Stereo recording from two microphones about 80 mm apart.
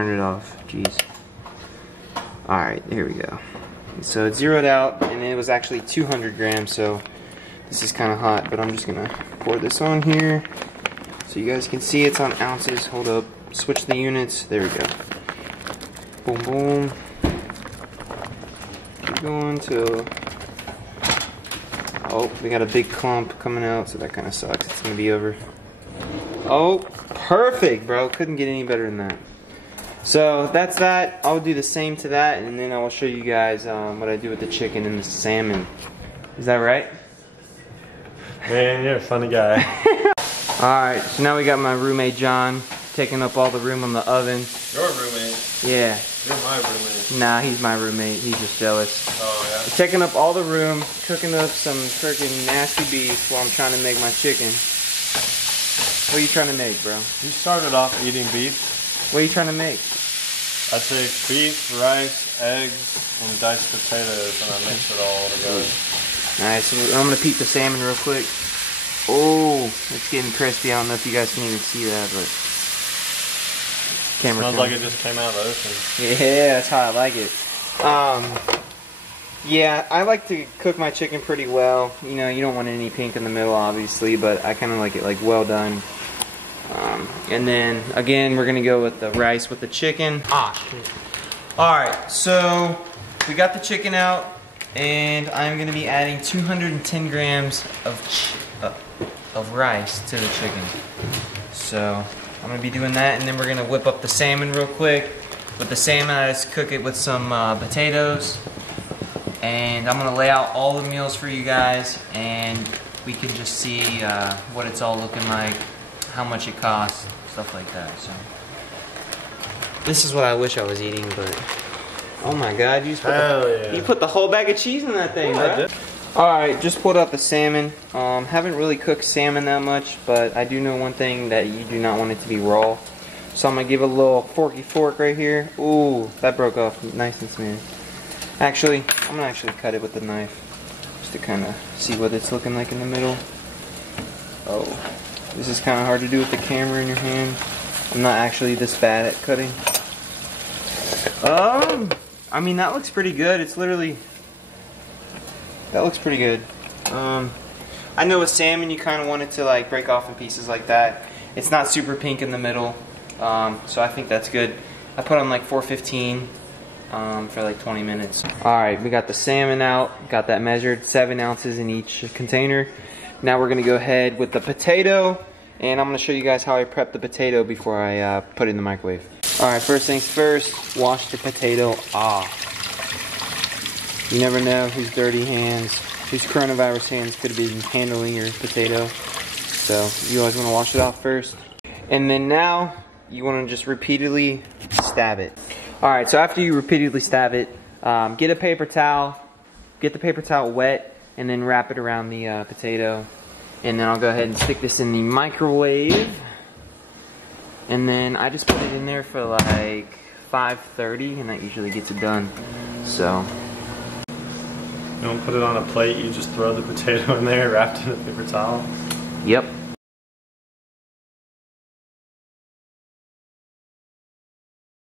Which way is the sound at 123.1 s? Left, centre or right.
Centre.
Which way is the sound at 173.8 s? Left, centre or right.
Centre.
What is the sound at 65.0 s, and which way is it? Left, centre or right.
Speech, right.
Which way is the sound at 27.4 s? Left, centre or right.
Right.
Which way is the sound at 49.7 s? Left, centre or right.
Centre.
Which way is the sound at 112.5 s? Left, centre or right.
Right.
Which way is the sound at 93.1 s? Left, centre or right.
Centre.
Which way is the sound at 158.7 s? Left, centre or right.
Centre.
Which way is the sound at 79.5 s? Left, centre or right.
Left.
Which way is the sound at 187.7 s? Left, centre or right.
Right.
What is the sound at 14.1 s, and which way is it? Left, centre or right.
Crumpling, right.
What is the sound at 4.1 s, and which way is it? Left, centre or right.
Speech, right.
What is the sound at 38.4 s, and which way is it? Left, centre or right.
Speech, right.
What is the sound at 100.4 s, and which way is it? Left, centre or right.
Speech, right.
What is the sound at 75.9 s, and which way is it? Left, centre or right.
Speech, centre.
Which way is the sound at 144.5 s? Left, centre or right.
Left.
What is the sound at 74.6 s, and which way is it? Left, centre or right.
Speech, left.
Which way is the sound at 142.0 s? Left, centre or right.
Right.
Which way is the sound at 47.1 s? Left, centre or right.
Right.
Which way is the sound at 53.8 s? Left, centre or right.
Right.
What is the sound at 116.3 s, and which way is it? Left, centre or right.
Speech, centre.